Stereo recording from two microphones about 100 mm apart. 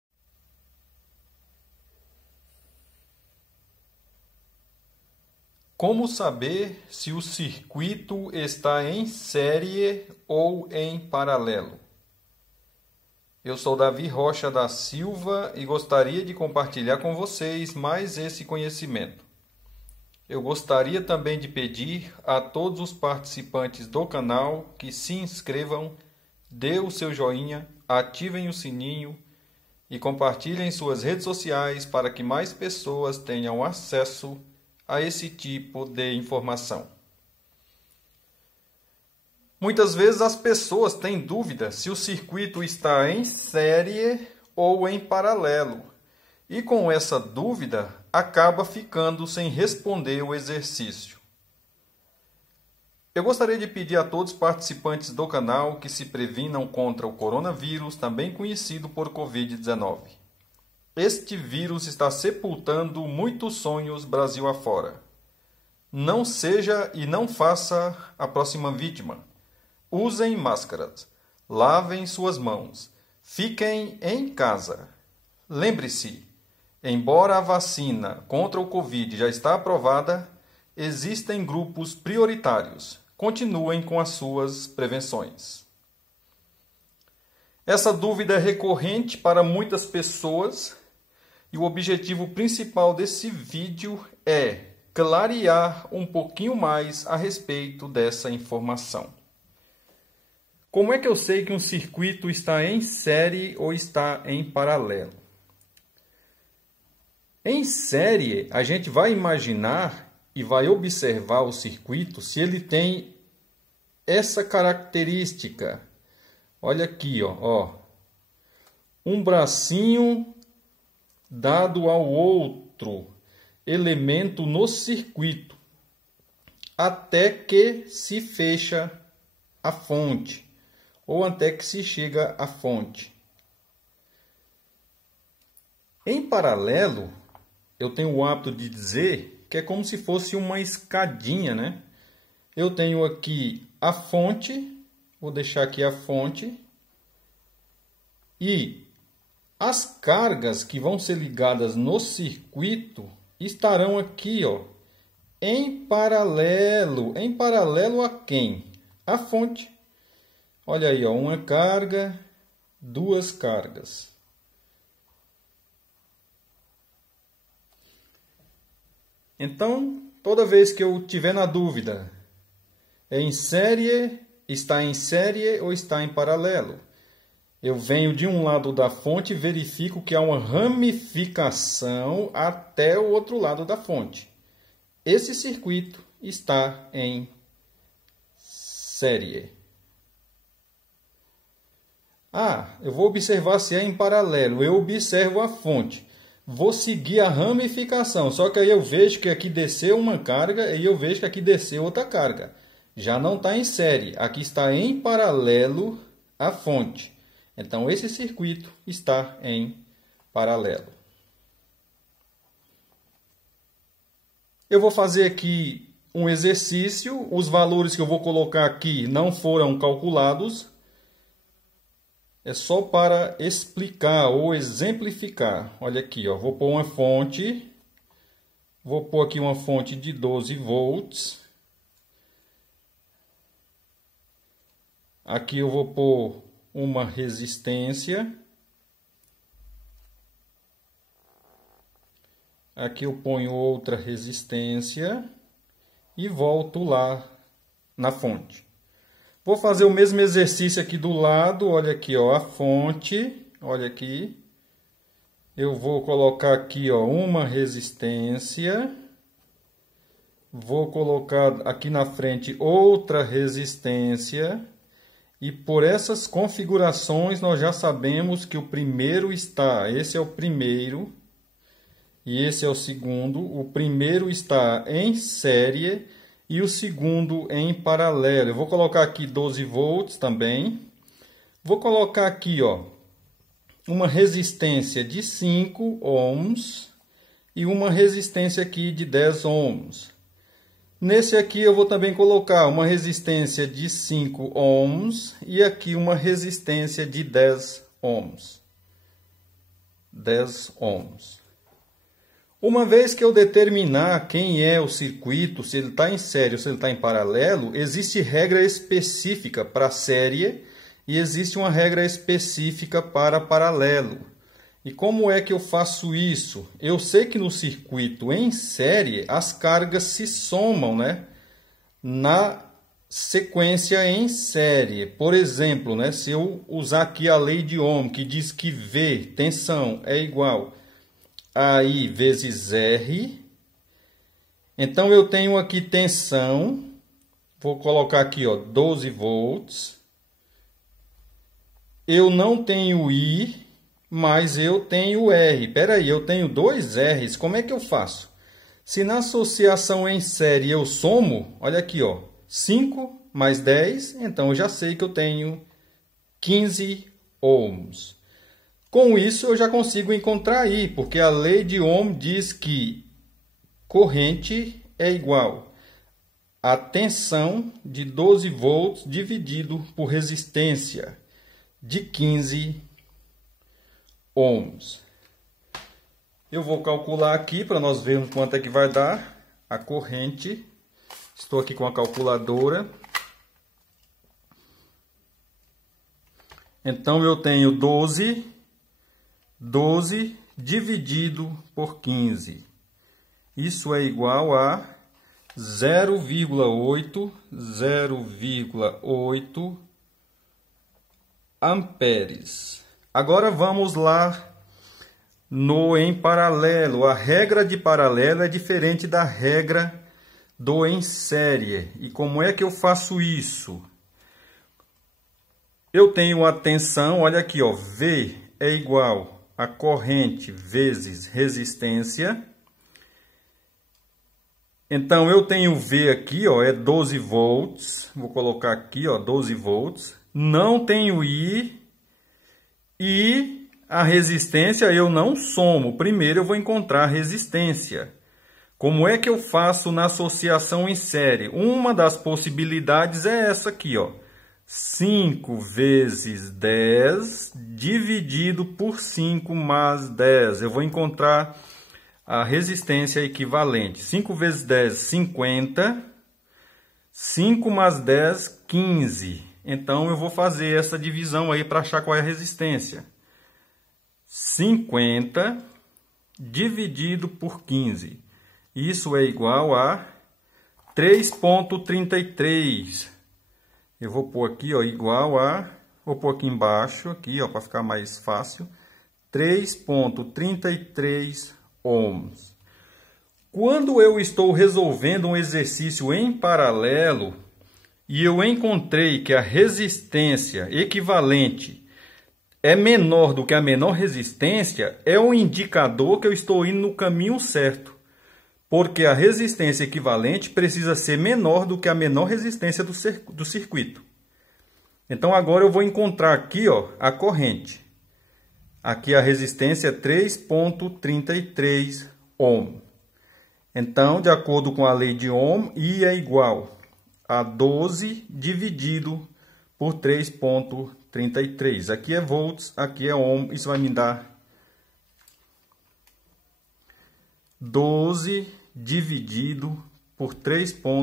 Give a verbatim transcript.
Como saber se o circuito está em série ou em paralelo? Eu sou Davi Rocha da Silva e gostaria de compartilhar com vocês mais esse conhecimento. Eu gostaria também de pedir a todos os participantes do canal que se inscrevam, dê o seu joinha, ativem o sininho e compartilhem em suas redes sociais para que mais pessoas tenham acesso a esse tipo de informação. Muitas vezes as pessoas têm dúvida se o circuito está em série ou em paralelo. E com essa dúvida, acaba ficando sem responder o exercício. Eu gostaria de pedir a todos os participantes do canal que se previnam contra o coronavírus, também conhecido por covid dezenove. Este vírus está sepultando muitos sonhos Brasil afora. Não seja e não faça a próxima vítima. Usem máscaras, lavem suas mãos, fiquem em casa. Lembre-se, embora a vacina contra o Covid já está aprovada, existem grupos prioritários. Continuem com as suas prevenções. Essa dúvida é recorrente para muitas pessoas e o objetivo principal desse vídeo é clarear um pouquinho mais a respeito dessa informação. Como é que eu sei que um circuito está em série ou está em paralelo? Em série, a gente vai imaginar e vai observar o circuito se ele tem essa característica. Olha aqui, ó, ó. Um bracinho dado ao outro elemento no circuito, até que se fecha a fonte. Ou até que se chega à fonte. Em paralelo, eu tenho o hábito de dizer que é como se fosse uma escadinha, né? Eu tenho aqui a fonte, vou deixar aqui a fonte, e as cargas que vão ser ligadas no circuito estarão aqui, ó, em paralelo. Em paralelo a quem? A fonte. Olha aí, ó, uma carga, duas cargas. Então, toda vez que eu tiver na dúvida, é em série, está em série ou está em paralelo? Eu venho de um lado da fonte e verifico que há uma ramificação até o outro lado da fonte. Esse circuito está em série. Ah, eu vou observar se é em paralelo. Eu observo a fonte. Vou seguir a ramificação. Só que aí eu vejo que aqui desceu uma carga e eu vejo que aqui desceu outra carga. Já não está em série. Aqui está em paralelo a fonte. Então esse circuito está em paralelo. Eu vou fazer aqui um exercício. Os valores que eu vou colocar aqui não foram calculados. É só para explicar ou exemplificar. Olha aqui, ó, vou pôr uma fonte. Vou pôr aqui uma fonte de doze volts. Aqui eu vou pôr uma resistência. Aqui eu ponho outra resistência. E volto lá na fonte. Vou fazer o mesmo exercício aqui do lado, olha aqui, ó, a fonte, olha aqui. Eu vou colocar aqui, ó, uma resistência. Vou colocar aqui na frente outra resistência. E por essas configurações nós já sabemos que o primeiro está, esse é o primeiro. E esse é o segundo. O primeiro está em série e o segundo em paralelo. Eu vou colocar aqui doze volts também. Vou colocar aqui, ó, uma resistência de cinco ohms e uma resistência aqui de dez ohms. Nesse aqui eu vou também colocar uma resistência de cinco ohms e aqui uma resistência de dez ohms. dez ohms. Uma vez que eu determinar quem é o circuito, se ele está em série ou se ele está em paralelo, existe regra específica para série e existe uma regra específica para paralelo. E como é que eu faço isso? Eu sei que no circuito em série as cargas se somam, né, na sequência em série. Por exemplo, né, se eu usar aqui a lei de Ohm, que diz que V, tensão, é igual a I vezes R. Então eu tenho aqui tensão, vou colocar aqui, ó, doze volts. Eu não tenho I, mas eu tenho R. Espera aí, eu tenho dois R's. Como é que eu faço? Se na associação em série eu somo, olha aqui, ó, cinco mais dez, então eu já sei que eu tenho quinze ohms. Com isso eu já consigo encontrar I, porque a lei de Ohm diz que corrente é igual a tensão de doze volts dividido por resistência de quinze ohms. Eu vou calcular aqui para nós vermos quanto é que vai dar a corrente. Estou aqui com a calculadora. Então eu tenho doze, doze dividido por quinze. Isso é igual a zero vírgula oito, zero vírgula oito amperes. Agora vamos lá no em paralelo. A regra de paralelo é diferente da regra do em série. E como é que eu faço isso? Eu tenho a tensão, olha aqui, ó, V é igual a corrente vezes resistência. Então eu tenho V aqui, ó, é doze volts. Vou colocar aqui, ó, doze volts. Não tenho I. E a resistência eu não somo. Primeiro eu vou encontrar a resistência. Como é que eu faço na associação em série? Uma das possibilidades é essa aqui, ó. cinco vezes dez dividido por cinco mais dez. Eu vou encontrar a resistência equivalente. cinco vezes dez, cinquenta. cinco mais dez, quinze. Então eu vou fazer essa divisão aí para achar qual é a resistência. cinquenta dividido por quinze. Isso é igual a três vírgula trinta e três. Eu vou pôr aqui, ó, igual a, vou pôr aqui embaixo, aqui, ó, para ficar mais fácil, três vírgula trinta e três ohms. Quando eu estou resolvendo um exercício em paralelo e eu encontrei que a resistência equivalente é menor do que a menor resistência, é um indicador que eu estou indo no caminho certo. Porque a resistência equivalente precisa ser menor do que a menor resistência do, do circuito. Então agora eu vou encontrar aqui, ó, a corrente. Aqui a resistência é três vírgula trinta e três ohm. Então, de acordo com a lei de Ohm, I é igual a doze dividido por três vírgula trinta e três. Aqui é volts, aqui é ohm. Isso vai me dar doze dividido por três vírgula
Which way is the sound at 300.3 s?
35° right (ahead or behind).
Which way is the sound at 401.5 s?
70° right (ahead or behind).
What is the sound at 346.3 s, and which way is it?
Speech, 55° right (ahead or behind).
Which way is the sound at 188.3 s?
45° right (ahead or behind).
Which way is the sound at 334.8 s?
45° right (ahead or behind).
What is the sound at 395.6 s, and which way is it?
Speech, 45° right (ahead or behind).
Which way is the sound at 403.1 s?
40° right (ahead or behind).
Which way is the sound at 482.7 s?
25° right (ahead or behind).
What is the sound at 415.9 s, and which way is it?
Speech, 20° right (ahead or behind).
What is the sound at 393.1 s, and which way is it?
Speech, 35° right (ahead or behind).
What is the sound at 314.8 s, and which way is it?
Speech, 45° right (ahead or behind).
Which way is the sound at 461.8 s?
15° right (ahead or behind).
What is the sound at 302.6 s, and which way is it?
Speech, 25° right (ahead or behind).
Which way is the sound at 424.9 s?
25° right (ahead or behind).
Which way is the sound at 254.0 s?
50° right (ahead or behind).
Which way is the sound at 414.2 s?
20° right (ahead or behind).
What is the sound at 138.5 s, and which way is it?
Speech, 30° right (ahead or behind).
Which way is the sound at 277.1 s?
45° right (ahead or behind).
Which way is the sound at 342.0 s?
50° right (ahead or behind).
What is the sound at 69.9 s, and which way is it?
Speech, centre (ahead or behind).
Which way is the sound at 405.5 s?
20° right (ahead or behind).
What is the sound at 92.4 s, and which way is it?
Speech, 5° right (ahead or behind).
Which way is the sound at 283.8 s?
55° right (ahead or behind).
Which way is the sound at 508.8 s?
30° right (ahead or behind).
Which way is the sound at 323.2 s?
45° right (ahead or behind).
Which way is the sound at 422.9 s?
25° right (ahead or behind).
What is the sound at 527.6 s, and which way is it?
Speech, 40° right (ahead or behind).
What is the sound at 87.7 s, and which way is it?
Speech, centre (ahead or behind).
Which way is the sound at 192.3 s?
50° right (ahead or behind).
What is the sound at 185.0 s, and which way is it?
Speech, 45° right (ahead or behind).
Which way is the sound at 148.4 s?
50° right (ahead or behind).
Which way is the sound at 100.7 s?
20° right (ahead or behind).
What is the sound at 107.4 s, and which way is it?
Speech, 30° right (ahead or behind).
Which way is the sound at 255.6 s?
55° right (ahead or behind).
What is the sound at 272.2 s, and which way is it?
Speech, 55° right (ahead or behind).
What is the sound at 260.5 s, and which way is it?
Speech, 50° right (ahead or behind).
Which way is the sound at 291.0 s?
40° right (ahead or behind).